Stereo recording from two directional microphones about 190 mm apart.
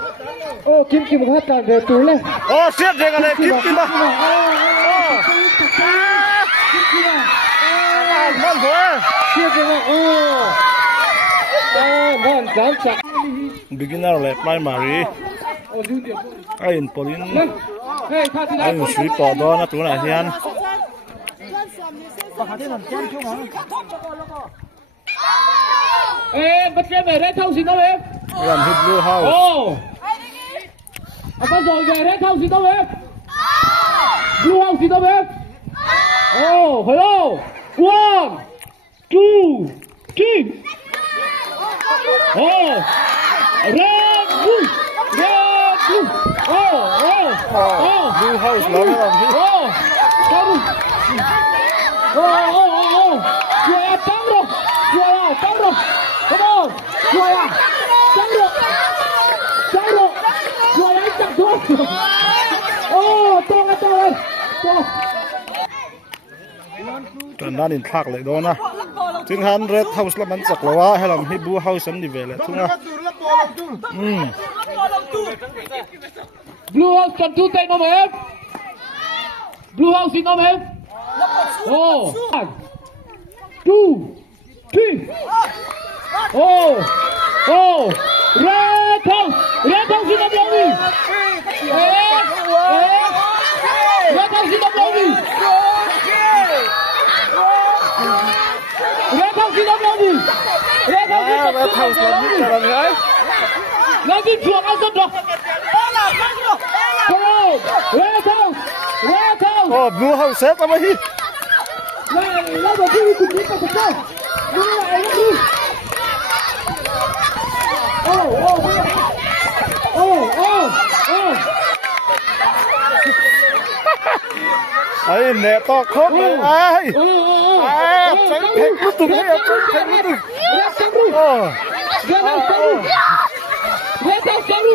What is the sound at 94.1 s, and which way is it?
Chatter, 45° right (ahead or behind).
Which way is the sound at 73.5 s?
5° right (ahead or behind).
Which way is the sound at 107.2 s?
45° left (ahead or behind).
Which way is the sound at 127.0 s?
75° right (ahead or behind).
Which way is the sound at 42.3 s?
45° right (ahead or behind).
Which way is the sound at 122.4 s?
55° left (ahead or behind).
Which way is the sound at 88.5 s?
20° right (ahead or behind).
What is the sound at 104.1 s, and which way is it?
Speech, 40° right (ahead or behind).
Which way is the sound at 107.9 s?
45° left (ahead or behind).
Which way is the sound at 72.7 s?
40° right (ahead or behind).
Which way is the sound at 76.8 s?
55° right (ahead or behind).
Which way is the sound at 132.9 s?
Centre (ahead or behind).